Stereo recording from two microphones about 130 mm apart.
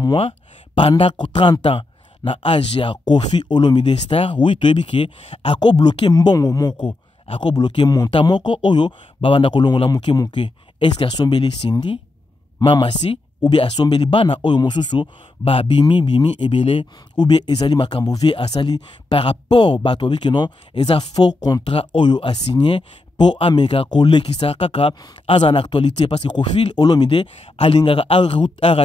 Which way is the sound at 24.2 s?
50° left (ahead or behind).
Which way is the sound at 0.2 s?
50° left (ahead or behind).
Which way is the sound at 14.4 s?
35° left (ahead or behind).